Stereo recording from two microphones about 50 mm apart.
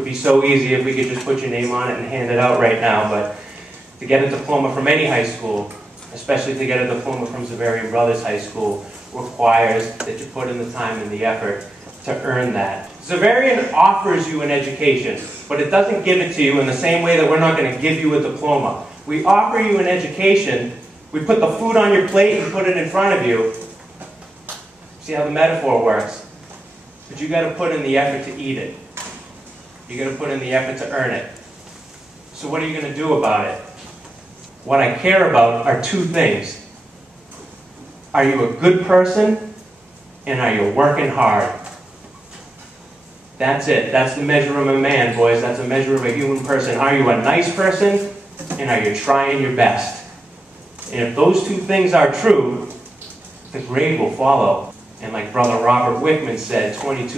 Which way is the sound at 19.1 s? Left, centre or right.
Centre.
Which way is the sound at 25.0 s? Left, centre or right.
Centre.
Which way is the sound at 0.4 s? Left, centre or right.
Centre.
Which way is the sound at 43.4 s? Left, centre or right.
Centre.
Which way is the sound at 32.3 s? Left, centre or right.
Centre.